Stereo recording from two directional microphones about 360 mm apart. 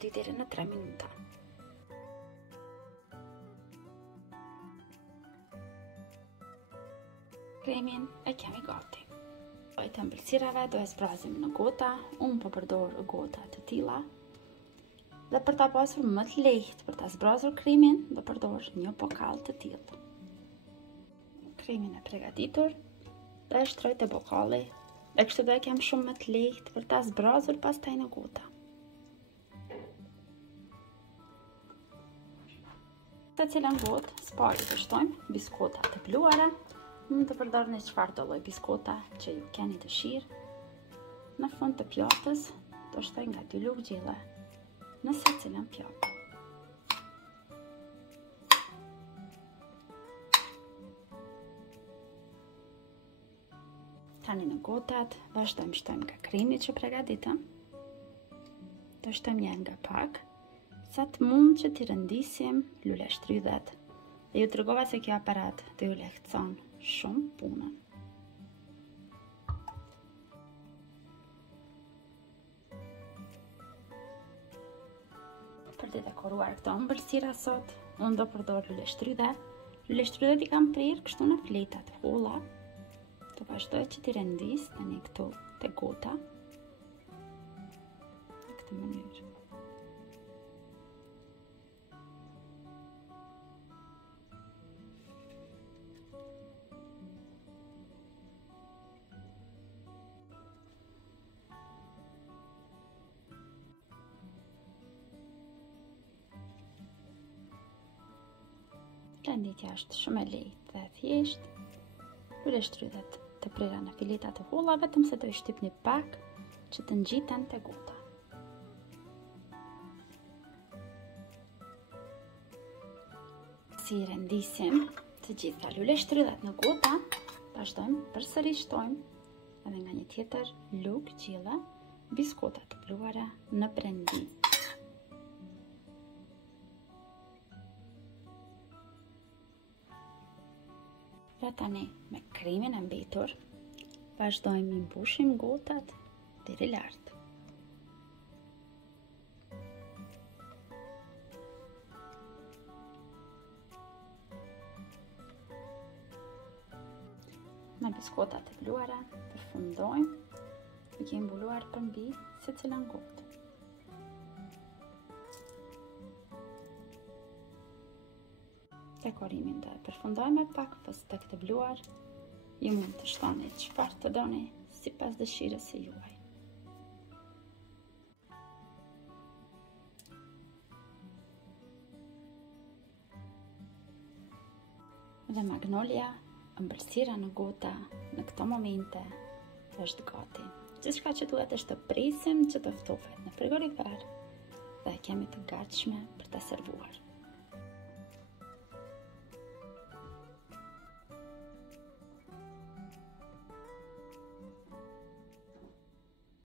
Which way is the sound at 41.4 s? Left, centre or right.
Centre.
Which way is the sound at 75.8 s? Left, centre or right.
Centre.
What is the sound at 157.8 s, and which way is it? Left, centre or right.
Music, centre.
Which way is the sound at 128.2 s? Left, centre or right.
Centre.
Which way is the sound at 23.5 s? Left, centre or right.
Centre.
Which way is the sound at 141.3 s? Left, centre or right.
Centre.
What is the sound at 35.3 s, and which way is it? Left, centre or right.
Speech, centre.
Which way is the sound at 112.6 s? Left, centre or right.
Centre.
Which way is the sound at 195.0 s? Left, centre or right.
Centre.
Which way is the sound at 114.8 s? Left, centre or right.
Centre.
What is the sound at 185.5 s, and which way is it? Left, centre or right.
Speech, centre.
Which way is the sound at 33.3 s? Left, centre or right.
Centre.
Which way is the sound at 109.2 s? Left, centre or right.
Centre.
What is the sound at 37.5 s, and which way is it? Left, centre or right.
Speech, centre.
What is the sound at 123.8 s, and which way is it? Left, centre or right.
Speech, centre.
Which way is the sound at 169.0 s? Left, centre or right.
Centre.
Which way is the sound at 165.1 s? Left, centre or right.
Centre.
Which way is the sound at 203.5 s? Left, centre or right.
Centre.